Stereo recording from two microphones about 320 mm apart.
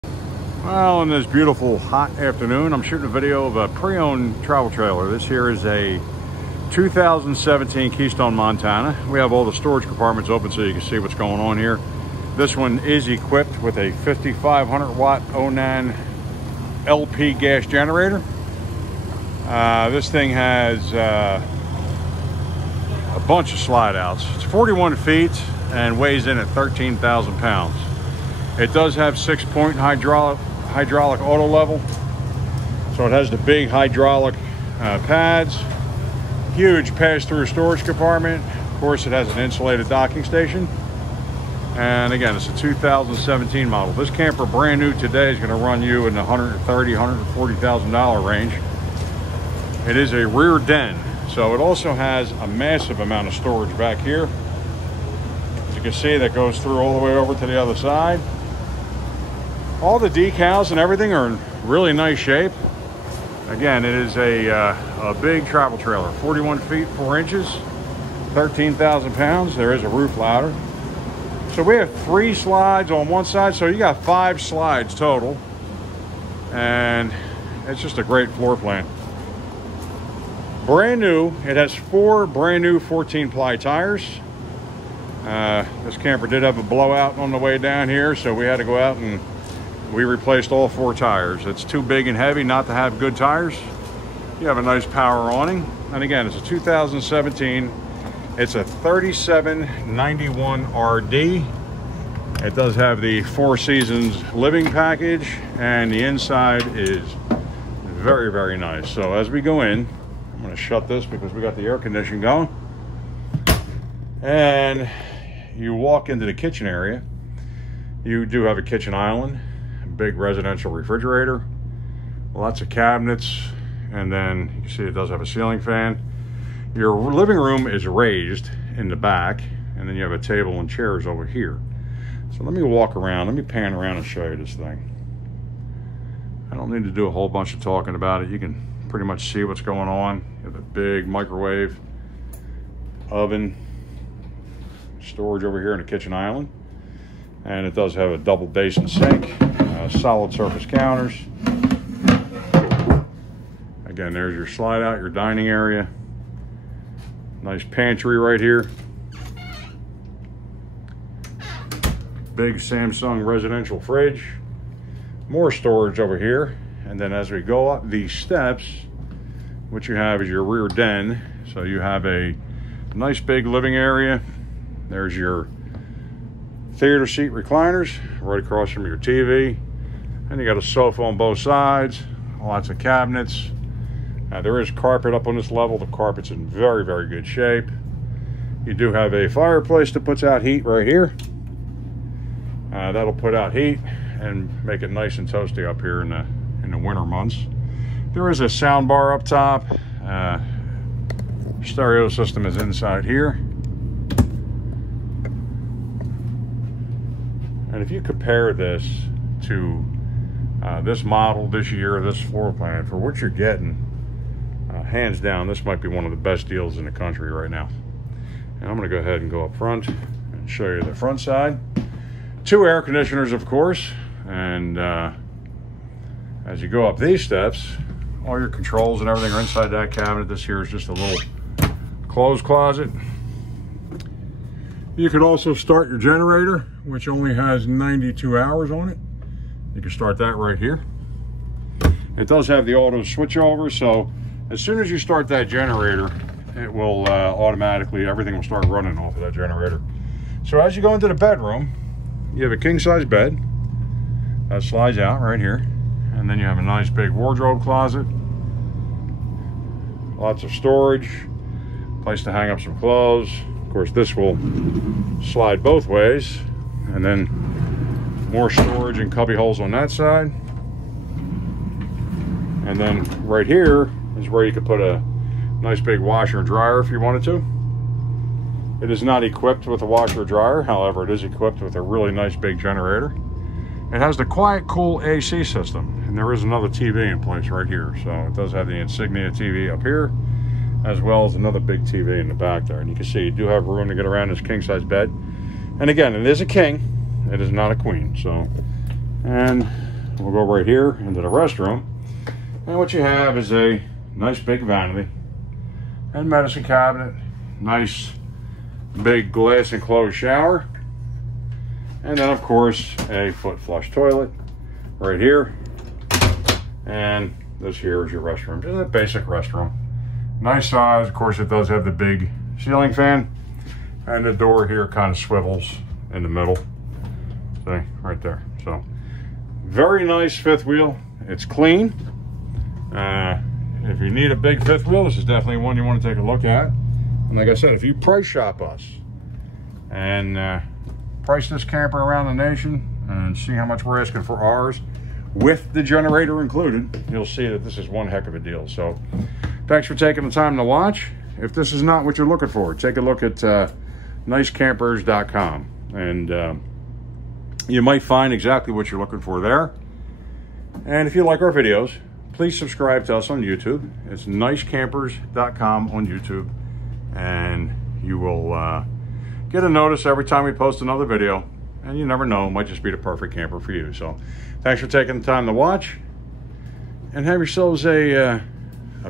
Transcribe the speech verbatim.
Well, on this beautiful hot afternoon, I'm shooting a video of a pre-owned travel trailer. This here is a two thousand seventeen Keystone Montana. We have all the storage compartments open so you can see what's going on here. This one is equipped with a fifty-five hundred watt oh nine L P gas generator. Uh, this thing has uh, a bunch of slide outs. It's forty-one feet and weighs in at thirteen thousand pounds. It does have six point hydraulic hydraulic auto level, so it has the big hydraulic uh, pads, huge pass-through storage compartment. Of course, it has an insulated docking station, and again, it's a two thousand seventeen model. This camper, brand new today, is going to run you in the one hundred thirty thousand, one hundred forty thousand dollar range. It is a rear den, so it also has a massive amount of storage back here. As you can see, that goes through all the way over to the other side. All the decals and everything are in really nice shape. Again, it is a, uh, a big travel trailer, forty-one feet, four inches, thirteen thousand pounds. There is a roof ladder. So we have three slides on one side, so you got five slides total. And it's just a great floor plan. Brand new, it has four brand new fourteen ply tires. Uh, this camper did have a blowout on the way down here, so we had to go out and we replaced all four tires. It's too big and heavy not to have good tires. You have a nice power awning. And again, it's a two thousand seventeen. It's a thirty-seven ninety-one R D. It does have the Four Seasons living package, and the inside is very, very nice. So as we go in, I'm gonna shut this because we got the air conditioning going. And you walk into the kitchen area. You do have a kitchen island, a big residential refrigerator, lots of cabinets, and then you can see it does have a ceiling fan. Your living room is raised in the back, and then you have a table and chairs over here. So let me walk around, let me pan around and show you this thing. I don't need to do a whole bunch of talking about it. You can pretty much see what's going on. You have a big microwave, oven, storage over here in the kitchen island. And it does have a double basin sink, uh, solid surface counters. Again, there's your slide out, your dining area. Nice pantry right here. Big Samsung residential fridge. More storage over here. And then as we go up these steps, what you have is your rear den. So you have a nice big living area. There's your theater seat recliners right across from your T V. And you got a sofa on both sides, lots of cabinets. Uh, there is carpet up on this level. The carpet's in very, very good shape. You do have a fireplace that puts out heat right here. Uh, that'll put out heat and make it nice and toasty up here in the in the winter months. There is a sound bar up top. Uh, stereo system is inside here. And if you compare this to uh, this model, this year, this floor plan, for what you're getting, uh, hands down, this might be one of the best deals in the country right now. And I'm going to go ahead and go up front and show you the front side. Two air conditioners, of course. And uh, as you go up these steps, all your controls and everything are inside that cabinet. This here is just a little clothes closet. You could also start your generator, which only has ninety-two hours on it. You can start that right here. It does have the auto switch over, so as soon as you start that generator, it will uh, automatically, everything will start running off of that generator. So as you go into the bedroom, you have a king-size bed that slides out right here, and then you have a nice big wardrobe closet, lots of storage, place to hang up some clothes. Of course, this will slide both ways, and then more storage and cubby holes on that side. And then right here is where you could put a nice big washer and dryer if you wanted to. It is not equipped with a washer or dryer, however, it is equipped with a really nice big generator. It has the quiet cool A C system, and there is another T V in place right here. So it does have the Insignia T V up here, as well as another big T V in the back there. And you can see you do have room to get around this king size bed. And again, it is a king, it is not a queen. So, and we'll go right here into the restroom. And what you have is a nice big vanity and medicine cabinet, nice big glass enclosed shower, and then of course a foot flush toilet right here. And this here is your restroom, just a basic restroom. Nice size. Of course, it does have the big ceiling fan, and the door here kind of swivels in the middle. See, right there. So, very nice fifth wheel. It's clean. Uh, if you need a big fifth wheel, this is definitely one you want to take a look at. And like I said, if you price shop us and uh, price this camper around the nation and see how much we're asking for ours, with the generator included, you'll see that this is one heck of a deal. So, thanks for taking the time to watch. If this is not what you're looking for, take a look at uh, nice campers dot com, and uh, you might find exactly what you're looking for there. And if you like our videos, please subscribe to us on YouTube. It's nice campers dot com on YouTube, and you will uh, get a notice every time we post another video. And you never know, it might just be the perfect camper for you. So thanks for taking the time to watch, and have yourselves a uh, a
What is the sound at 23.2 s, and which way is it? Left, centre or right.
Speech, centre.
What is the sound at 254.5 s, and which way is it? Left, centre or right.
Speech, centre.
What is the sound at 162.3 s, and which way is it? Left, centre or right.
Speech, centre.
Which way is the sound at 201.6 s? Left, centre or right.
Centre.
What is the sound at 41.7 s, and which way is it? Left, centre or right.
Speech, centre.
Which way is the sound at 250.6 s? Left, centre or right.
Centre.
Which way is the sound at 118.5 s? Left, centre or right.
Centre.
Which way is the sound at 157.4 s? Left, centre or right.
Centre.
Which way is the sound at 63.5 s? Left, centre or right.
Centre.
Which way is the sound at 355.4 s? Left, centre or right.
Centre.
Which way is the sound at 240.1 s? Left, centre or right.
Centre.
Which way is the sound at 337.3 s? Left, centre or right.
Right.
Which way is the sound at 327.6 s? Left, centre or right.
Centre.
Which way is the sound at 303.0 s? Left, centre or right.
Centre.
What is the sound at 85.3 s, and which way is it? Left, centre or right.
Speech, centre.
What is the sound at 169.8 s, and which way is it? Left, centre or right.
Speech, centre.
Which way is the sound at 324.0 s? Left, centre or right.
Centre.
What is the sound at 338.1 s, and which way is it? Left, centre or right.
Speech, centre.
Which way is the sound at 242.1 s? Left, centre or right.
Centre.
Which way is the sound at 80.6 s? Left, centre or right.
Centre.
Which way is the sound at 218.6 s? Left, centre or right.
Centre.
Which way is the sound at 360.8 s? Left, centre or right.
Centre.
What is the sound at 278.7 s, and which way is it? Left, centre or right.
Speech, centre.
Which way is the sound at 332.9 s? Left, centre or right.
Centre.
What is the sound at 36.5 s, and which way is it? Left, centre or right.
Speech, centre.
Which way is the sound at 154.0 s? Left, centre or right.
Centre.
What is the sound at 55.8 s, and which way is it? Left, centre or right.
Speech, centre.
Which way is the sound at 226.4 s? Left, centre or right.
Centre.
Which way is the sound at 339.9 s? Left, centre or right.
Centre.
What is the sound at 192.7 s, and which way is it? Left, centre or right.
Speech, centre.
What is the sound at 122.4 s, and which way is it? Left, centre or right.
Speech, centre.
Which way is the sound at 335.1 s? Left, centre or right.
Centre.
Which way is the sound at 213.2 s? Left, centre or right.
Centre.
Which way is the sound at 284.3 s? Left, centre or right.
Centre.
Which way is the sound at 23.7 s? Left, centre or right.
Centre.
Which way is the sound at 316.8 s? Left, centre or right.
Centre.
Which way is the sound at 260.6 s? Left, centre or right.
Centre.